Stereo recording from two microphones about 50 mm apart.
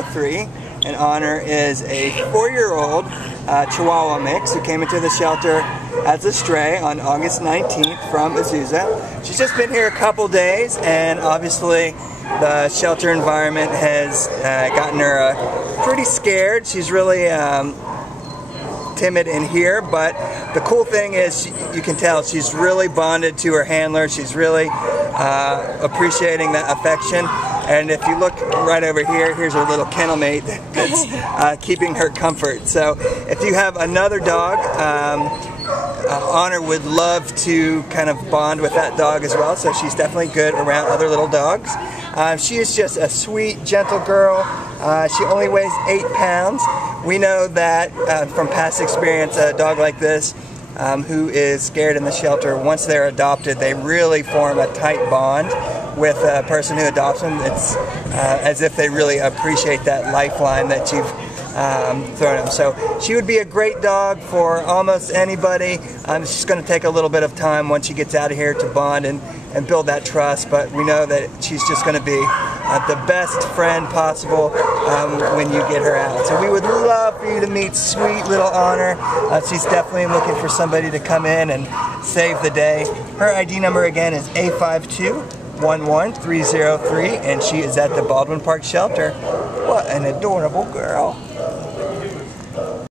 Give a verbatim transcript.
Three, and Honor is a four-year-old uh, Chihuahua mix who came into the shelter as a stray on August nineteenth from Azusa. She's just been here a couple days, and obviously the shelter environment has uh, gotten her uh, pretty scared. She's really um, timid in here, but the cool thing is she, you can tell she's really bonded to her handler. She's really uh, appreciating that affection. And if you look right over here, here's her little kennel mate that's uh, keeping her comfort. So if you have another dog, um, uh, Honor would love to kind of bond with that dog as well. So she's definitely good around other little dogs. Uh, she is just a sweet, gentle girl. Uh, she only weighs eight pounds. We know that uh, from past experience, a dog like this um, who is scared in the shelter, once they're adopted, they really form a tight bond with a person who adopts them. It's uh, as if they really appreciate that lifeline that you've um, thrown them. So she would be a great dog for almost anybody. Um, it's just going to take a little bit of time once she gets out of here to bond and, and build that trust, but we know that she's just going to be uh, the best friend possible um, when you get her out. So we would love for you to meet sweet little Honor. Uh, she's definitely looking for somebody to come in and save the day. Her I D number again is A five two one one three zero three, and she is at the Baldwin Park Shelter. What an adorable girl.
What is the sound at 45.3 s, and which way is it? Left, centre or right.
Speech, centre.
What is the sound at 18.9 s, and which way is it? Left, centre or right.
Speech, centre.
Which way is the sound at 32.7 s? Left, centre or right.
Centre.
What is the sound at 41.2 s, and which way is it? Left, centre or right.
Speech, centre.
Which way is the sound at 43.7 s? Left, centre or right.
Centre.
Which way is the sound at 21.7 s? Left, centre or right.
Centre.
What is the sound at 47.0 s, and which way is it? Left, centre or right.
A man's voice, centre.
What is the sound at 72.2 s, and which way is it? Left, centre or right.
Speech, centre.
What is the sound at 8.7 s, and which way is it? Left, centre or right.
Speech, right.